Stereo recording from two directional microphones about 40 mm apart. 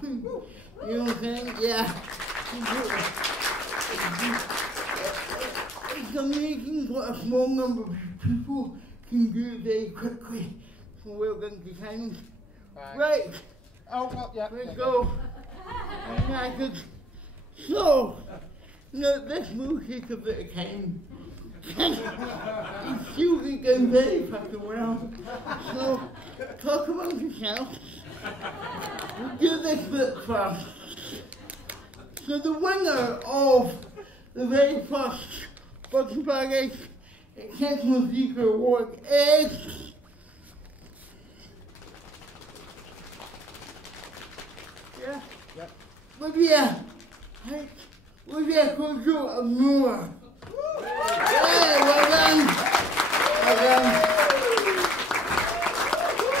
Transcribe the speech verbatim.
You know what I'm saying? Yeah. It's amazing what a small number of people can do very quickly. So well done, Simon. Right. right. Oh, well, yeah. Let's go. And so, now this will take a bit of time. It's usually going very fucking well. So, talk about yourself. We'll do this bit first. So the winner of the very first Bugsy Bag Exceptional Seeker Award is Yeah? Yep. Olivia. Hey, Olivia Kojo of Moore. Yeah, well done. Well done.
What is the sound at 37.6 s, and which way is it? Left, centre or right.
Speech, right.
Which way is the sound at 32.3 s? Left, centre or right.
Right.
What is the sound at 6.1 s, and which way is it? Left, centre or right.
A man's voice, right.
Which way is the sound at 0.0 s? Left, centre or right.
Right.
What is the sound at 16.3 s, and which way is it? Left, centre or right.
A man's voice, right.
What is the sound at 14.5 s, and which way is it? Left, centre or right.
Speech, right.